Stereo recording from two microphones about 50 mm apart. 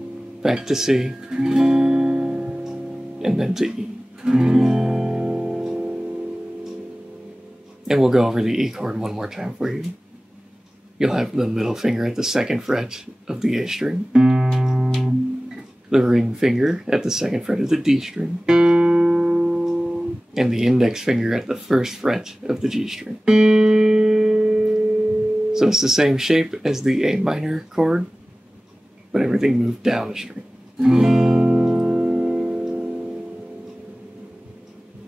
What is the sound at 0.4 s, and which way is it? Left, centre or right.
Speech, centre.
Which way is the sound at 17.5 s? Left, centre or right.
Centre.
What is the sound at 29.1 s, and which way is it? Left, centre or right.
Speech, centre.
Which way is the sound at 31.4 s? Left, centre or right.
Right.